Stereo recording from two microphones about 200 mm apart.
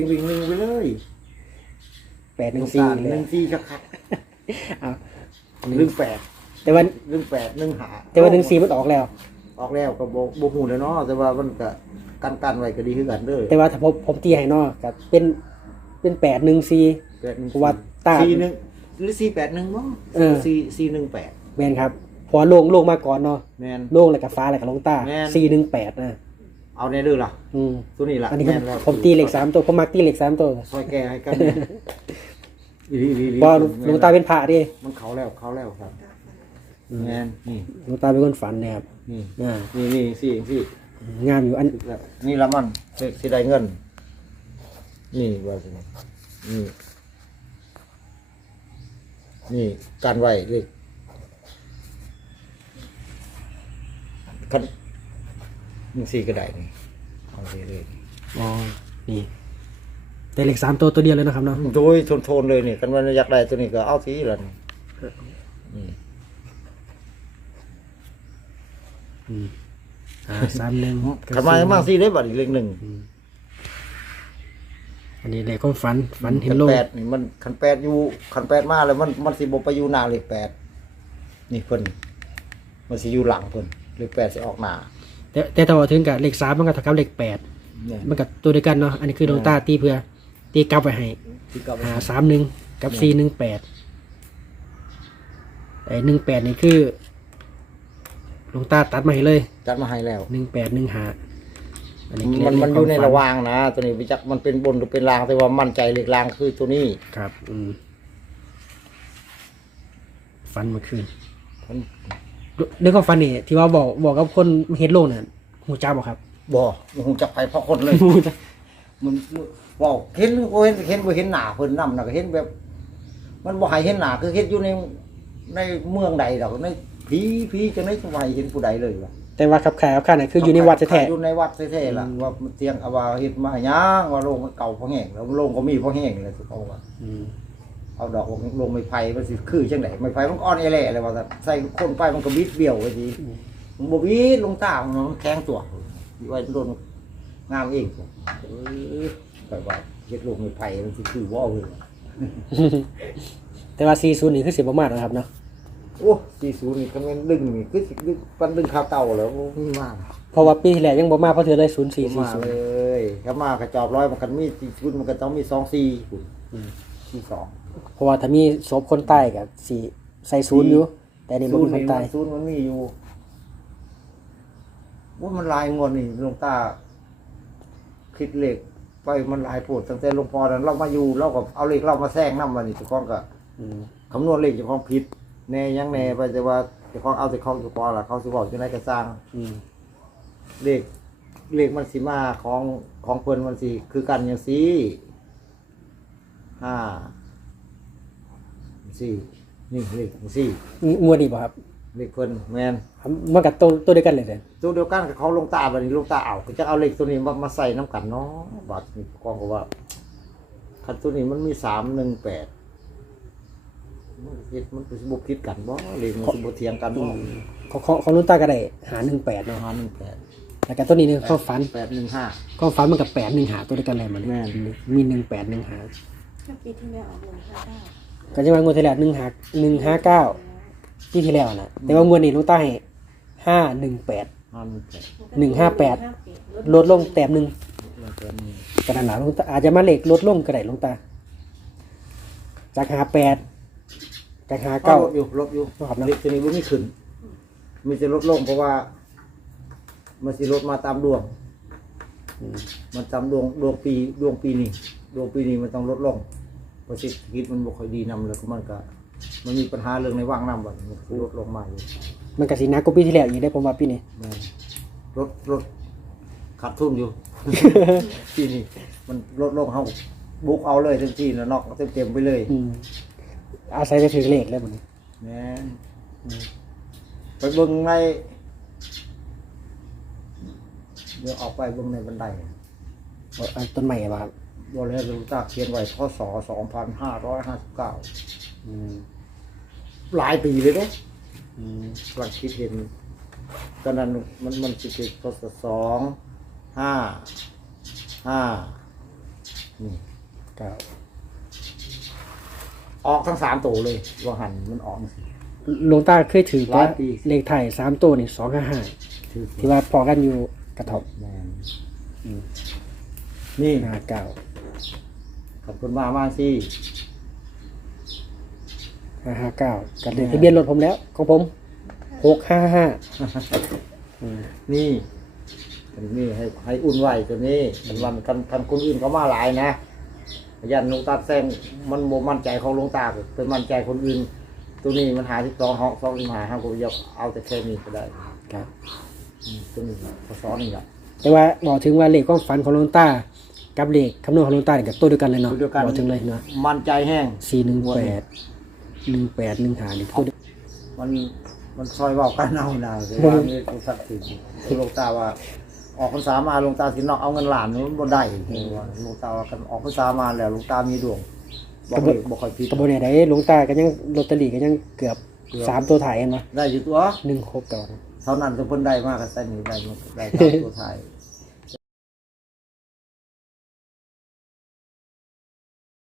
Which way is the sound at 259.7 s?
10° right (ahead or behind).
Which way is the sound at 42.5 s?
5° left (ahead or behind).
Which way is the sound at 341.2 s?
5° left (ahead or behind).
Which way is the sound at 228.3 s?
Centre (ahead or behind).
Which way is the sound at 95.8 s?
5° right (ahead or behind).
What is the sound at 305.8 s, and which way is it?
Speech, 5° left (ahead or behind).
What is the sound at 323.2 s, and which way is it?
Speech, 5° right (ahead or behind).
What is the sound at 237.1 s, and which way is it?
Speech, 5° left (ahead or behind).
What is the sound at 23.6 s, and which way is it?
A woman's voice, 10° right (ahead or behind).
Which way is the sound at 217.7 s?
15° left (ahead or behind).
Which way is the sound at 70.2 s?
10° right (ahead or behind).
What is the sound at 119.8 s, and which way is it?
Speech, 5° right (ahead or behind).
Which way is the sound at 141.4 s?
10° right (ahead or behind).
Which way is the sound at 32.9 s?
10° right (ahead or behind).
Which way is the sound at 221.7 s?
5° right (ahead or behind).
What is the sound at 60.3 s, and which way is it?
Speech, 15° right (ahead or behind).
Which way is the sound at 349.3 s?
Centre (ahead or behind).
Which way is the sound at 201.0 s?
15° left (ahead or behind).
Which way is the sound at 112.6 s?
15° right (ahead or behind).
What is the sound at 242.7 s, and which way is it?
Speech, 10° left (ahead or behind).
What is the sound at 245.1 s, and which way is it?
Speech, 5° right (ahead or behind).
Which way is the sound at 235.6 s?
Centre (ahead or behind).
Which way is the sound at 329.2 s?
5° right (ahead or behind).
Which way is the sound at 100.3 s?
10° right (ahead or behind).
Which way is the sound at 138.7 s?
5° right (ahead or behind).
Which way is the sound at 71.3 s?
35° left (ahead or behind).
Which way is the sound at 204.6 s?
Centre (ahead or behind).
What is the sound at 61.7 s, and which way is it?
Speech, 35° left (ahead or behind).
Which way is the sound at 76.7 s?
25° left (ahead or behind).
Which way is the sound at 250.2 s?
10° right (ahead or behind).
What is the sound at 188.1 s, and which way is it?
Speech, 5° right (ahead or behind).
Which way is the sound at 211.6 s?
5° right (ahead or behind).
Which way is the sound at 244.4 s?
5° left (ahead or behind).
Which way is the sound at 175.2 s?
5° right (ahead or behind).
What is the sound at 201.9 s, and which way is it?
A woman's voice, centre (ahead or behind).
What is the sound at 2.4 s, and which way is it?
Speech, 10° right (ahead or behind).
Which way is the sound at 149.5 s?
5° right (ahead or behind).